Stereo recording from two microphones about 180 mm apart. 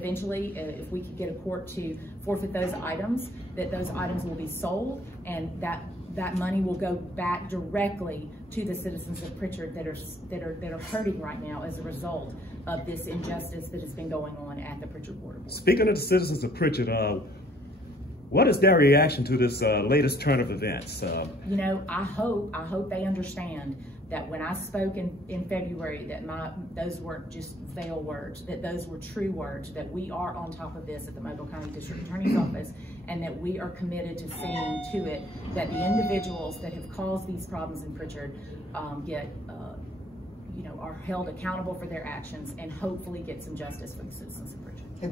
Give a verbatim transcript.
Eventually, uh, if we could get a court to forfeit those items, that those items will be sold, and that that money will go back directly to the citizens of Pritchard that are that are that are hurting right now as a result of this injustice that has been going on at the Pritchard Water Board. Speaking of the citizens of Pritchard, uh, what is their reaction to this uh, latest turn of events? Uh, you know, I hope I hope they understand that when I spoke in, in February, that my those weren't just veiled words, that those were true words, that we are on top of this at the Mobile County District Attorney's Office, and that we are committed to seeing to it that the individuals that have caused these problems in Pritchard um, get, uh, you know, are held accountable for their actions and hopefully get some justice for the citizens of Pritchard.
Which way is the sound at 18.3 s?
60° left (ahead or behind).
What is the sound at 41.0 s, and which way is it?
A woman's voice, 5° left (ahead or behind).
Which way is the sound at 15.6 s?
60° left (ahead or behind).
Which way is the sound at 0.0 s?
10° left (ahead or behind).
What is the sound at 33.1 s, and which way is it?
A woman's voice, 10° left (ahead or behind).